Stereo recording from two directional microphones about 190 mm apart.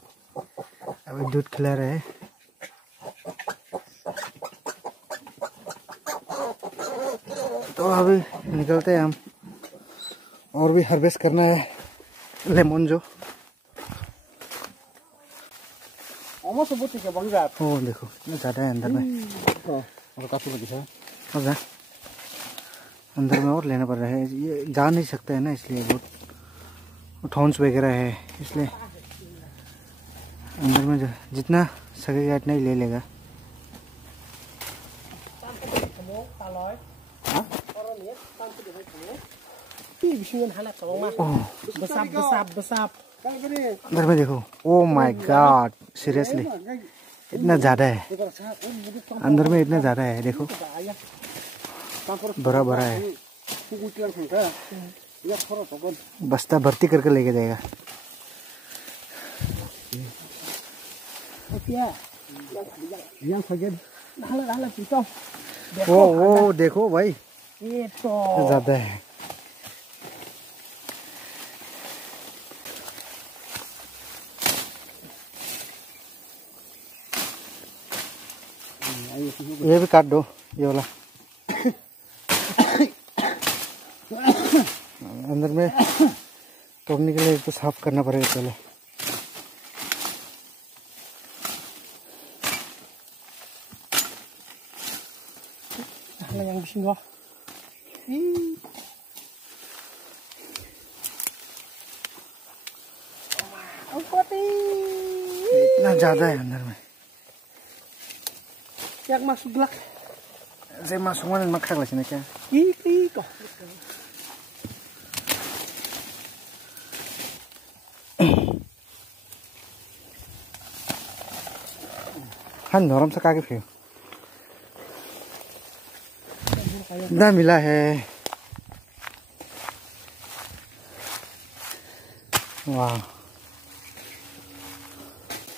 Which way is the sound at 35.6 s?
40° left (ahead or behind).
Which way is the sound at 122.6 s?
10° left (ahead or behind).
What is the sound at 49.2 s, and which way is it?
Speech, 5° right (ahead or behind).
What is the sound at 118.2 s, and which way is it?
Speech, 30° left (ahead or behind).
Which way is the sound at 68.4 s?
25° left (ahead or behind).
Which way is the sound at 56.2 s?
15° right (ahead or behind).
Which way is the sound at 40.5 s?
45° right (ahead or behind).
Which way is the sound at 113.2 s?
50° right (ahead or behind).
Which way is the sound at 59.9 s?
35° right (ahead or behind).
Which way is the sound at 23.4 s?
5° right (ahead or behind).